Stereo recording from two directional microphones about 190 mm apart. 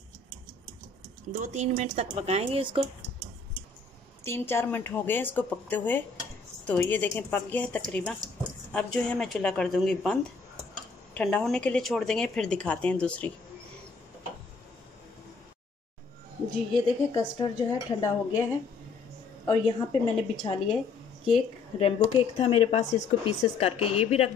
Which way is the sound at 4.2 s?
10° left (ahead or behind).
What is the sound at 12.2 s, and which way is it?
Speech, 5° left (ahead or behind).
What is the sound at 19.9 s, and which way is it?
A woman's voice, 25° left (ahead or behind).